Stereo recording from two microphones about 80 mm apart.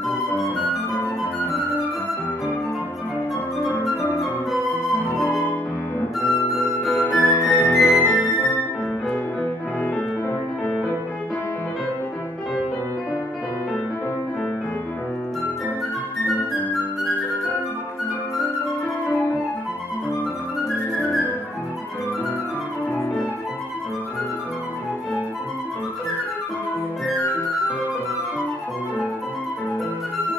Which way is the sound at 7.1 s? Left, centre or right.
Centre.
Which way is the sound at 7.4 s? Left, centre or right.
Left.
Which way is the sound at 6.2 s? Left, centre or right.
Left.